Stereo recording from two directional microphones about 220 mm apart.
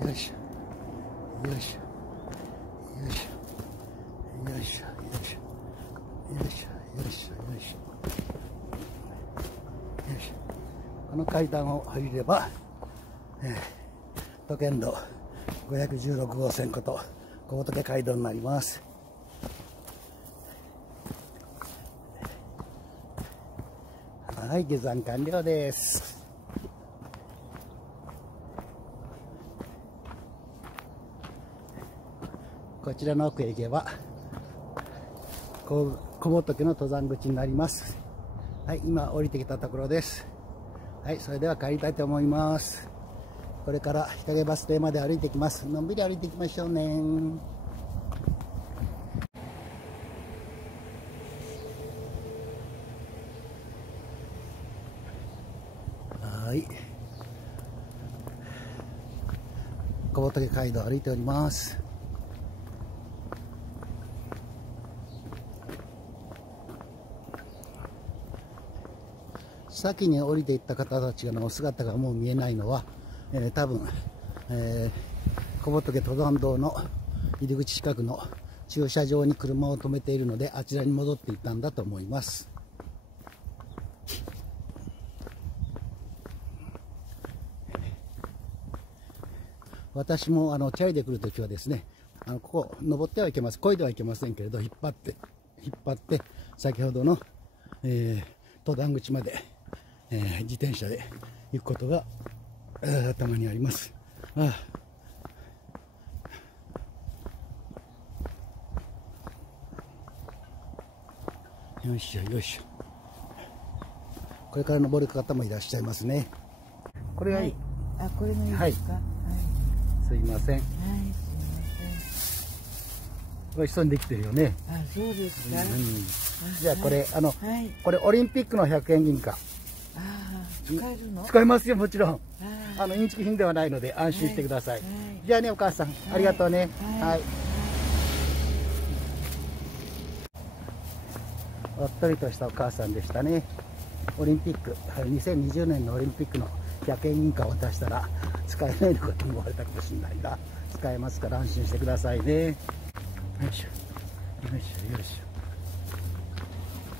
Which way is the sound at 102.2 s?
Centre (ahead or behind).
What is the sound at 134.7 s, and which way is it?
Speech, centre (ahead or behind).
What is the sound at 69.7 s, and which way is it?
Speech, 20° left (ahead or behind).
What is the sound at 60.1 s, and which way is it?
Speech, 15° left (ahead or behind).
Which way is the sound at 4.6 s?
10° left (ahead or behind).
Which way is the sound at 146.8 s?
10° left (ahead or behind).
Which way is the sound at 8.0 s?
Centre (ahead or behind).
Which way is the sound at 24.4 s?
10° left (ahead or behind).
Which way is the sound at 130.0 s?
20° left (ahead or behind).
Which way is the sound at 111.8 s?
5° left (ahead or behind).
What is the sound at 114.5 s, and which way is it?
Speech, 20° left (ahead or behind).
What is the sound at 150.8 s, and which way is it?
Speech, 10° left (ahead or behind).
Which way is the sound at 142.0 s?
5° left (ahead or behind).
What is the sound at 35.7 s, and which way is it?
Speech, 5° left (ahead or behind).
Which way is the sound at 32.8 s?
Centre (ahead or behind).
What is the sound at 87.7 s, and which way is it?
Walk, 5° left (ahead or behind).